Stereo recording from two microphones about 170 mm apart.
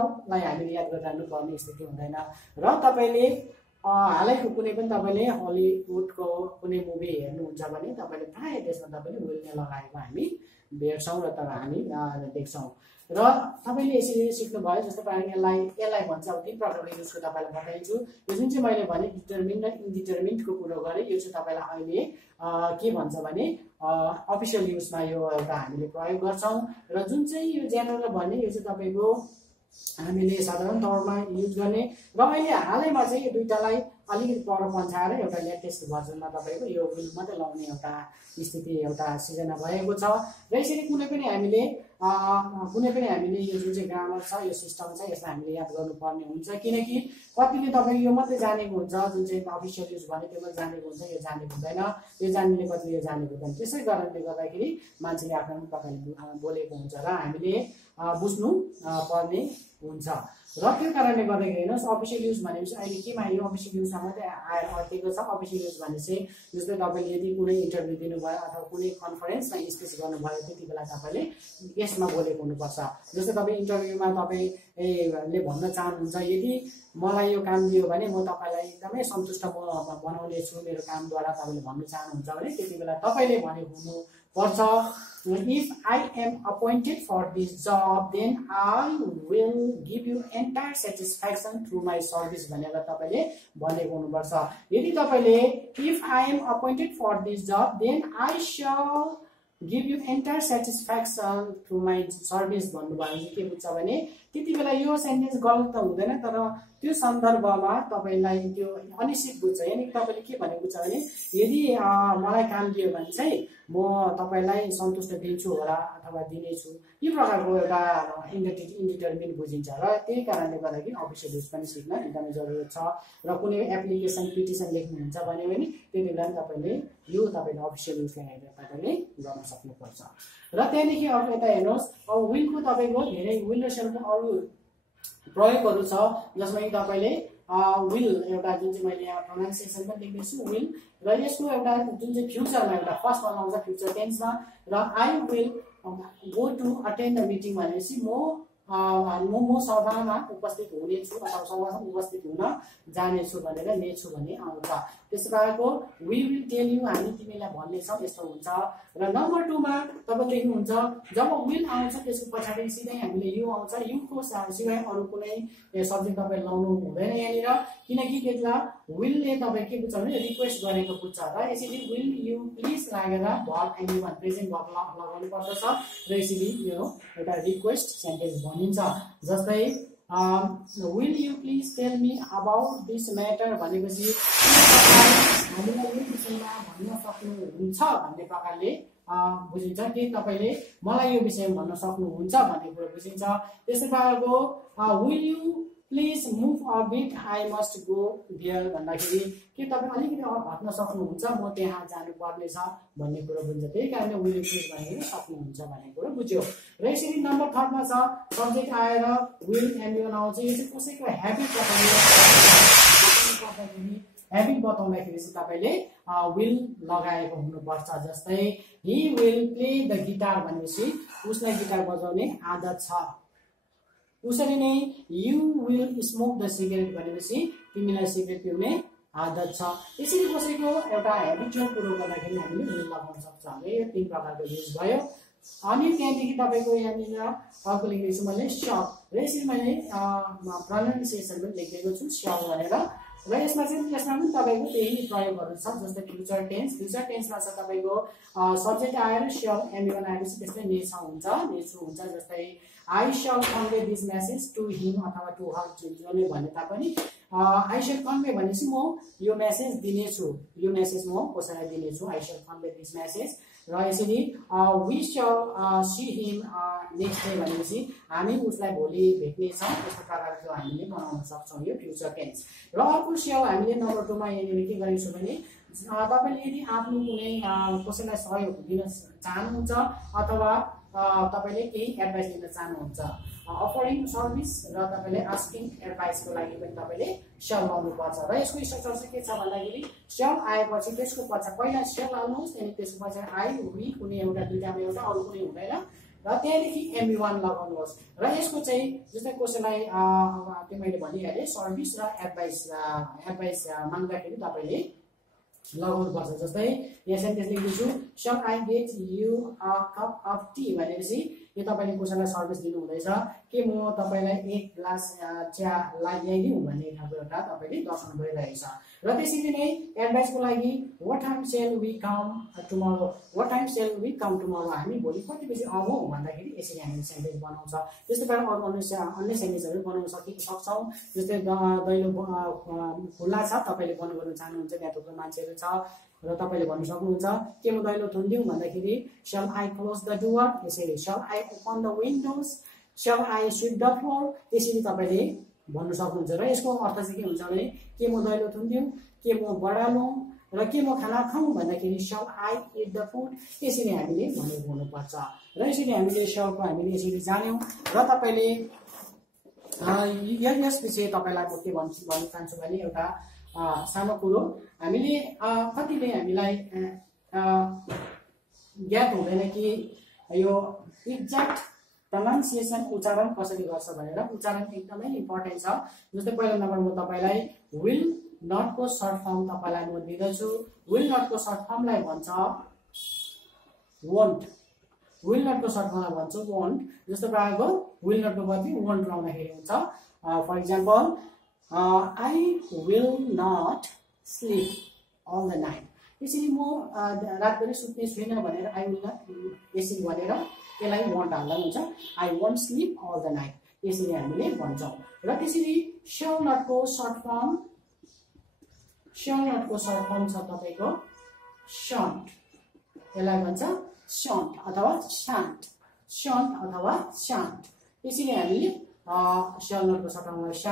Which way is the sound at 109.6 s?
15° right (ahead or behind).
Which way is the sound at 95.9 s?
15° right (ahead or behind).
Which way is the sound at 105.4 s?
15° right (ahead or behind).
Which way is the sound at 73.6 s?
10° right (ahead or behind).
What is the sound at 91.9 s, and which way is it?
Speech, 15° right (ahead or behind).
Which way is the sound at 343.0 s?
15° right (ahead or behind).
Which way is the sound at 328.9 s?
25° right (ahead or behind).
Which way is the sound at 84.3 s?
10° right (ahead or behind).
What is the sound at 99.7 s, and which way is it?
A woman's voice, 15° right (ahead or behind).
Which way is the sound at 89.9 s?
15° right (ahead or behind).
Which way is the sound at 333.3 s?
15° right (ahead or behind).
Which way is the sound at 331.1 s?
20° right (ahead or behind).